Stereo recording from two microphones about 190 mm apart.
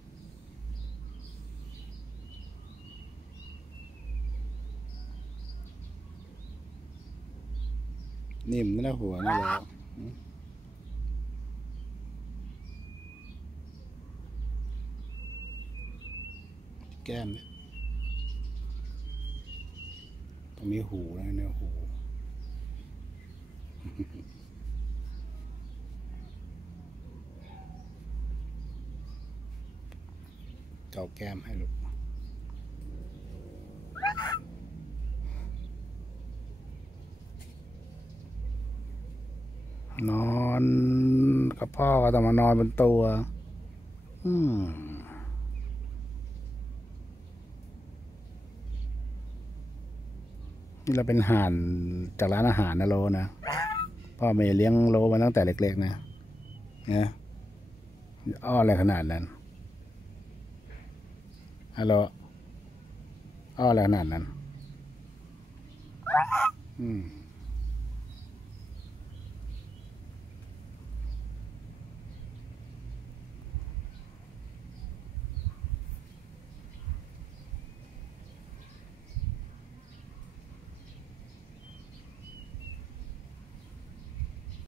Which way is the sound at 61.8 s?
25° left (ahead or behind).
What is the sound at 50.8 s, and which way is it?
Speech, 15° left (ahead or behind).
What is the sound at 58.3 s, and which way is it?
Speech, 10° left (ahead or behind).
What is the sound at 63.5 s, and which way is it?
A man's voice, 20° left (ahead or behind).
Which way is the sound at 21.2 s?
Centre (ahead or behind).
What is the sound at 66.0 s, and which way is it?
Fowl, 10° left (ahead or behind).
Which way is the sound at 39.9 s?
10° left (ahead or behind).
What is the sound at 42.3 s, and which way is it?
Speech, 10° left (ahead or behind).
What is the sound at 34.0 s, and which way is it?
Fowl, 20° left (ahead or behind).